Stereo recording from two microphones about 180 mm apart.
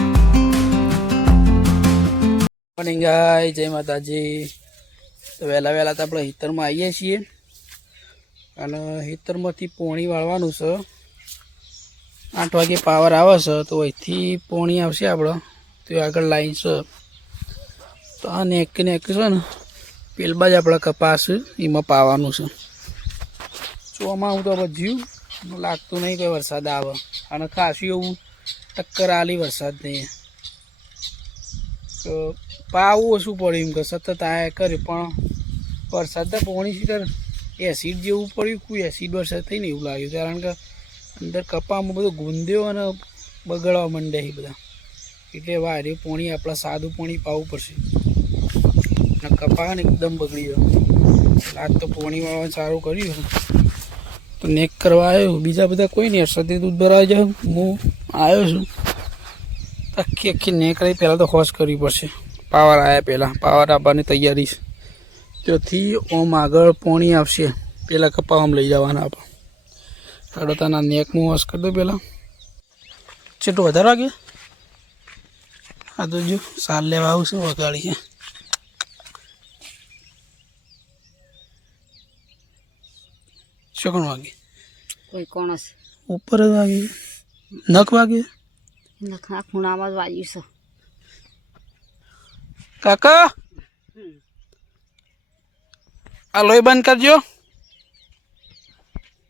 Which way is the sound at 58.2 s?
10° right (ahead or behind).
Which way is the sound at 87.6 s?
20° right (ahead or behind).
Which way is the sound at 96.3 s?
Centre (ahead or behind).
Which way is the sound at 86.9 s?
50° right (ahead or behind).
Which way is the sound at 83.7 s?
15° right (ahead or behind).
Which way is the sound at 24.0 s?
10° left (ahead or behind).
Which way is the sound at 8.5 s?
15° left (ahead or behind).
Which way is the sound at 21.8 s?
20° right (ahead or behind).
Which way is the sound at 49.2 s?
5° left (ahead or behind).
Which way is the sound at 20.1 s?
10° right (ahead or behind).